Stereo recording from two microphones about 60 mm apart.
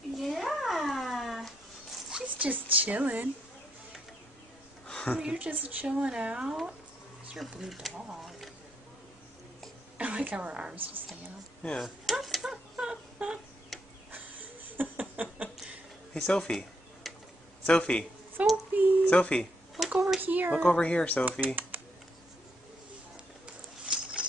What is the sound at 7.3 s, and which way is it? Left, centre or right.
Speech, centre.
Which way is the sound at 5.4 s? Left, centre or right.
Right.